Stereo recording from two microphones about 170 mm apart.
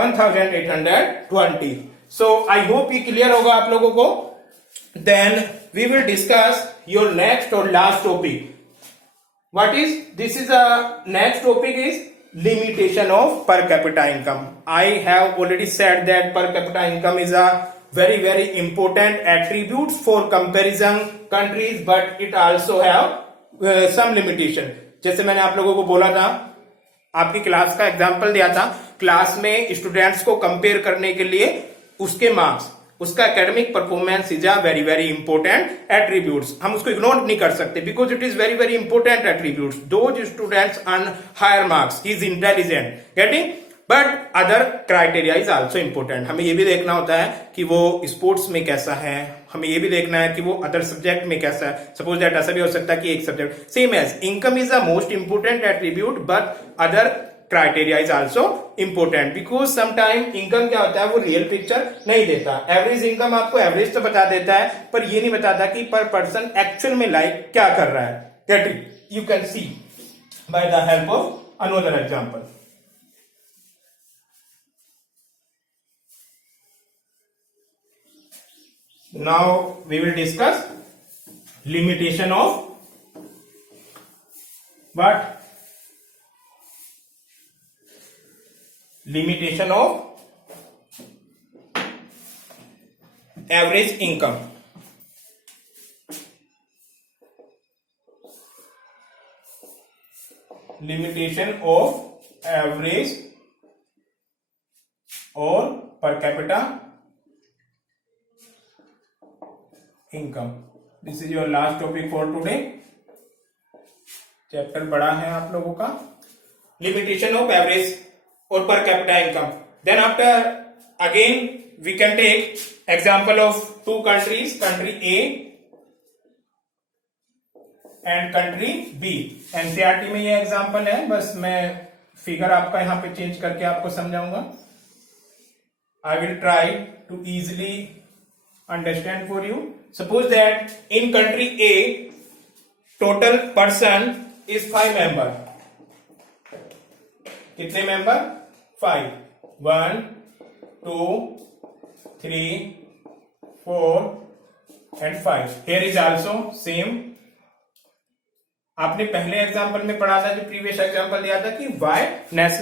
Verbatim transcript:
One thousand eight hundred twenty. So I hope ये clear होगा आप लोगों को. Then we will discuss your next और last topic. What is this is a next topic is limitation of per capita income. I have already said that per capita income is a very very important attribute for comparison countries, but it also have uh, some limitation. जैसे मैंने आप लोगों को बोला था, आपकी class का example दिया था, क्लास में स्टूडेंट्स को कंपेयर करने के लिए उसके मार्क्स, उसका academic performance is a very very important attributes. हम उसको इग्नोर नहीं कर सकते because it is very very important attributes. Those students earn higher marks, he is intelligent, getting, but other criteria is also important. हमें ये भी देखना होता है कि वो स्पोर्ट्स में कैसा है, हमें ये भी देखना है कि वो अदर सब्जेक्ट में कैसा है. सपोज दैट ऐसा भी हो सकता है कि एक subject same as income is a most important attribute, but other criteria is also important because sometime income क्या होता है वो रियल पिक्चर नहीं देता. एवरेज इनकम आपको एवरेज तो बता देता है पर ये नहीं बताता कि पर पर्सन एक्चुअल में लाइफ क्या कर रहा है. Get it? You can see by the help of another example. Now we will discuss limitation of what limitation of average income. Limitation of average or per capita income. This is your last topic for today. Chapter बड़ा है आप लोगों का. Limitation of average or per capita income. Then after again we can take example of two countries, country A and country B. N C E R T में ये example है, बस मैं फिगर आपका यहाँ पे चेंज करके आपको समझाऊंगा. I will try to easily understand for you. Suppose that in country A total person is five member. कितने member? Five. One, to, three, four and five. Here is also same. आपने पहले example में पढ़ा था, जो previous example दिया था कि वाई नेशनल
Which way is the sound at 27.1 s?
15° right (ahead or behind).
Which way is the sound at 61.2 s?
25° right (ahead or behind).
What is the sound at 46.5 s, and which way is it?
A man's voice, centre (ahead or behind).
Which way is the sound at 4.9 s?
60° right (ahead or behind).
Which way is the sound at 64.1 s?
15° right (ahead or behind).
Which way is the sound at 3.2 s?
35° right (ahead or behind).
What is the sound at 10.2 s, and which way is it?
A man's voice, 10° right (ahead or behind).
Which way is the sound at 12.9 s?
15° right (ahead or behind).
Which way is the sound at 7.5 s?
25° right (ahead or behind).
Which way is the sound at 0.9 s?
25° left (ahead or behind).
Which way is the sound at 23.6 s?
30° right (ahead or behind).